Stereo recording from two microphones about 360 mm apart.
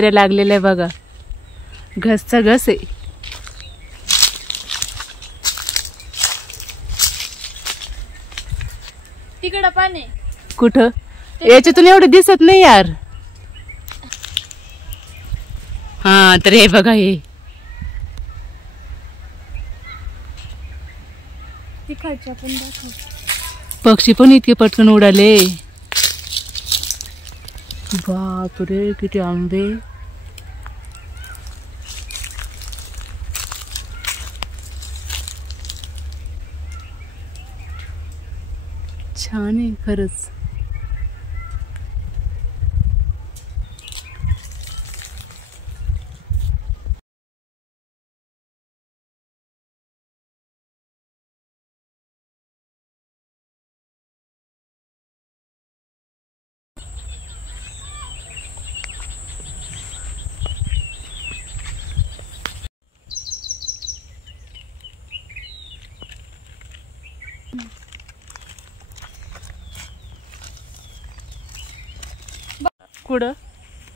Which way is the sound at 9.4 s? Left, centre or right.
Centre.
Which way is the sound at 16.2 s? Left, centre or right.
Centre.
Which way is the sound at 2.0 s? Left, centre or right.
Centre.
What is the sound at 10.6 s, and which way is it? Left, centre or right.
Speech, centre.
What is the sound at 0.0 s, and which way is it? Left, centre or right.
Speech, centre.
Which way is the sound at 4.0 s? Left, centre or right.
Centre.